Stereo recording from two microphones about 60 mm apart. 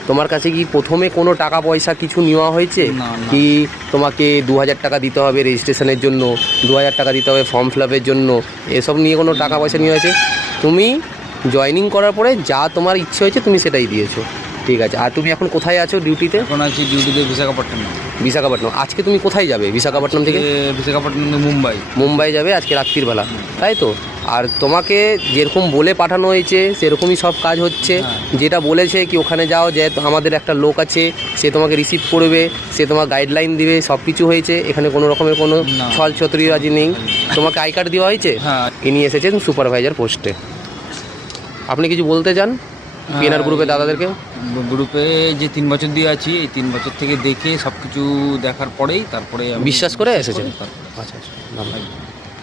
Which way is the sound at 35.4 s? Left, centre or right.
Left.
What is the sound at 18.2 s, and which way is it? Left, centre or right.
Speech, left.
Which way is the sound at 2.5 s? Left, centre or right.
Left.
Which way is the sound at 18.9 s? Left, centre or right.
Left.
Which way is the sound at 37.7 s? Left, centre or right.
Left.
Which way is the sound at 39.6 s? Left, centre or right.
Left.